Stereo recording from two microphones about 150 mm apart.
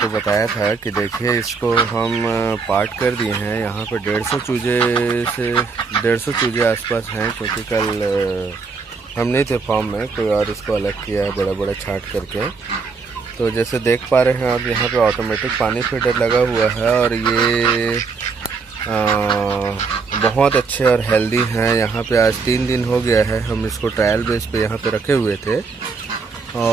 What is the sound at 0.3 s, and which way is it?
Speech, 20° left (ahead or behind).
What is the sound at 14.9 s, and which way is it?
Speech, centre (ahead or behind).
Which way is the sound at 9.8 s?
5° left (ahead or behind).